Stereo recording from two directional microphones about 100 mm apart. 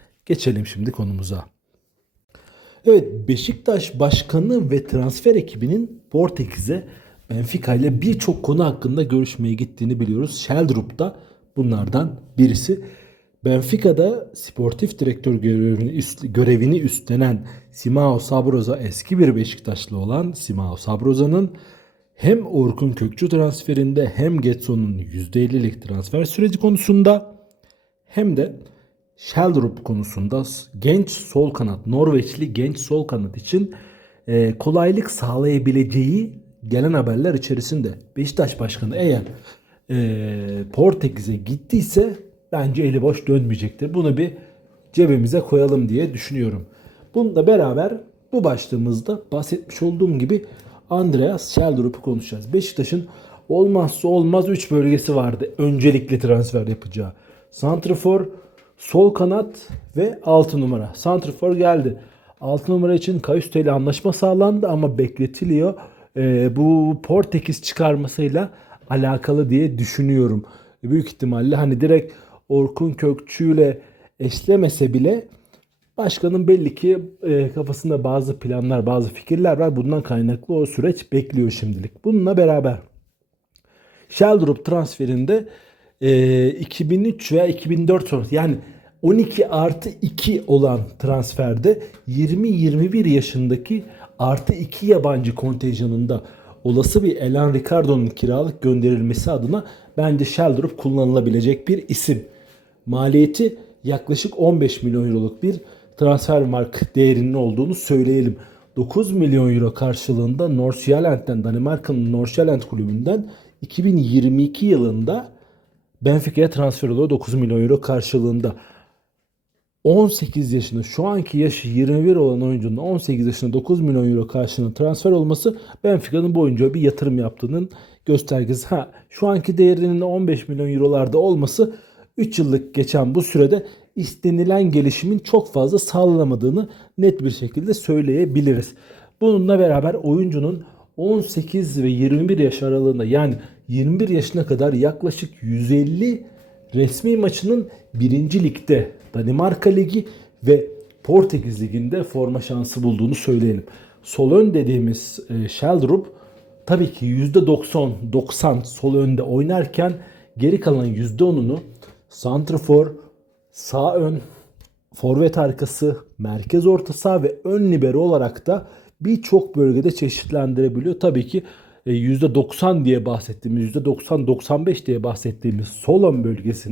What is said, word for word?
Geçelim şimdi konumuza. Evet, Beşiktaş Başkanı ve transfer ekibinin Portekiz'e Benfica ile birçok konu hakkında görüşmeye gittiğini biliyoruz. Sheldrup da bunlardan birisi. Benfica'da sportif direktör görevini, üst, görevini üstlenen Simão Sabrosa, eski bir Beşiktaşlı olan Simão Sabrosa'nın hem Orkun Kökçü transferinde hem Getson'un yüzde ellilik transfer süreci konusunda hem de Sheldrup konusunda genç sol kanat, Norveçli genç sol kanat için e, kolaylık sağlayabileceği gelen haberler içerisinde. Beşiktaş Başkanı eğer e, Portekiz'e gittiyse bence eli boş dönmeyecektir. Bunu bir cebimize koyalım diye düşünüyorum. Bununla beraber bu başlığımızda bahsetmiş olduğum gibi Andreas Sheldrup'u konuşacağız. Beşiktaş'ın olmazsa olmaz üç bölgesi vardı öncelikli transfer yapacağı. Santrafor, sol kanat ve altı numara. Santrafor geldi. altı numara için Cayuste ile anlaşma sağlandı ama bekletiliyor. Ee, bu Portekiz çıkarmasıyla alakalı diye düşünüyorum. Büyük ihtimalle hani direkt Orkun Kökçü ile eşlemese bile başkanın belli ki e, kafasında bazı planlar, bazı fikirler var. Bundan kaynaklı o süreç bekliyor şimdilik. Bununla beraber Sheldrup transferinde e, iki bin üç veya iki bin dört sonrası, yani on iki artı iki olan transferde yirmi yirmi bir yaşındaki artı iki yabancı kontenjanında olası bir Elan Ricardo'nun kiralık gönderilmesi adına bence Sheldrup kullanılabilecek bir isim. Maliyeti yaklaşık on beş milyon euroluk bir Transfermarkt değerinin olduğunu söyleyelim. dokuz milyon euro karşılığında Nordsjælland'den, Danimarka'nın Nordsjælland kulübünden iki bin yirmi iki yılında Benfica'ya transfer oluyor dokuz milyon euro karşılığında. on sekiz yaşında, şu anki yaşı yirmi bir olan oyuncunun on sekiz yaşında dokuz milyon euro karşılığında transfer olması Benfica'nın bu oyuncuya bir yatırım yaptığının göstergesi. Ha, şu anki değerinin on beş milyon eurolarda olması üç yıllık geçen bu sürede istenilen gelişimin çok fazla sağlanamadığını net bir şekilde söyleyebiliriz. Bununla beraber oyuncunun on sekiz ve yirmi bir yaş aralığında, yani yirmi bir yaşına kadar yaklaşık yüz elli resmi maçının birinci ligde, Danimarka Ligi ve Portekiz Ligi'nde forma şansı bulduğunu söyleyelim. Sol ön dediğimiz e, Sheldrup tabii ki yüzde doksan doksan sol önde oynarken geri kalan yüzde onunu santrafor, sağ ön, forvet arkası, merkez orta saha ve ön libero olarak da birçok bölgede çeşitlendirebiliyor. Tabii ki yüzde doksan diye bahsettiğimiz, yüzde doksan doksan beş diye bahsettiğimiz sol ön bölgesinde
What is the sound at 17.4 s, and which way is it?
Speech, 30° right (ahead or behind).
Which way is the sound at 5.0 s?
90° right.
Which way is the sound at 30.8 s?
40° right (ahead or behind).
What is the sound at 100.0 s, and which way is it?
Speech, 30° right (ahead or behind).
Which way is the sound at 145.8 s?
45° right (ahead or behind).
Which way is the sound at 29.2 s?
40° right (ahead or behind).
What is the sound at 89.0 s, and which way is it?
Speech, 25° right (ahead or behind).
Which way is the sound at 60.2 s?
20° right (ahead or behind).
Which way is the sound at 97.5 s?
30° right (ahead or behind).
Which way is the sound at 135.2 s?
60° right (ahead or behind).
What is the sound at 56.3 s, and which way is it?
Speech, 25° right (ahead or behind).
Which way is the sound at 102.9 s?
55° right (ahead or behind).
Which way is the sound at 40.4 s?
30° right (ahead or behind).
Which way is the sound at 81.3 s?
35° right (ahead or behind).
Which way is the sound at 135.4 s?
40° right (ahead or behind).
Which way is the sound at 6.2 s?
20° right (ahead or behind).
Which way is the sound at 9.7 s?
45° right (ahead or behind).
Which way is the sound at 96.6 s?
60° right (ahead or behind).